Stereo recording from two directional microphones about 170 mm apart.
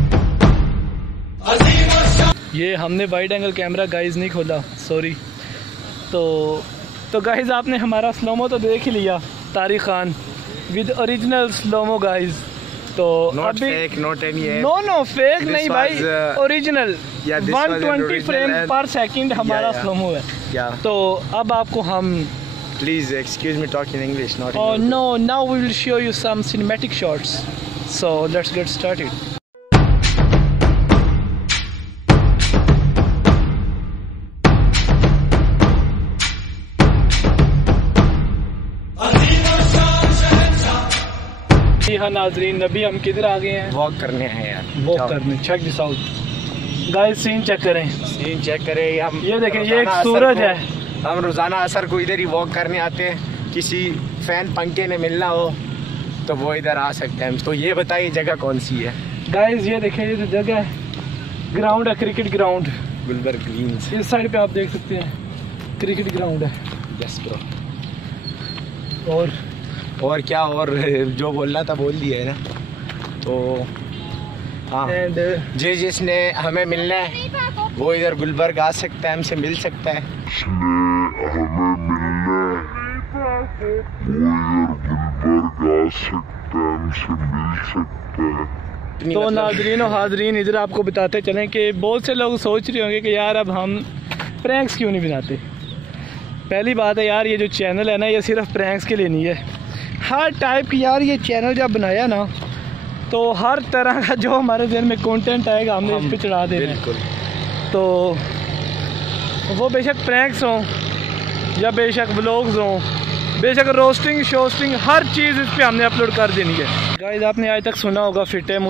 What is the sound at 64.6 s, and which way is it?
Speech, 40° left (ahead or behind).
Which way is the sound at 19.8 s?
Centre (ahead or behind).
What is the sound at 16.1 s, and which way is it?
Speech, 15° left (ahead or behind).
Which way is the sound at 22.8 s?
20° left (ahead or behind).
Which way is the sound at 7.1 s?
Centre (ahead or behind).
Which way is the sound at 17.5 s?
Centre (ahead or behind).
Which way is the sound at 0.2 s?
Centre (ahead or behind).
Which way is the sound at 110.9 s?
40° left (ahead or behind).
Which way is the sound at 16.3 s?
10° right (ahead or behind).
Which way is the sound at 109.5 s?
10° left (ahead or behind).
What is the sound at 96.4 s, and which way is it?
Speech, centre (ahead or behind).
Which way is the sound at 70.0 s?
15° left (ahead or behind).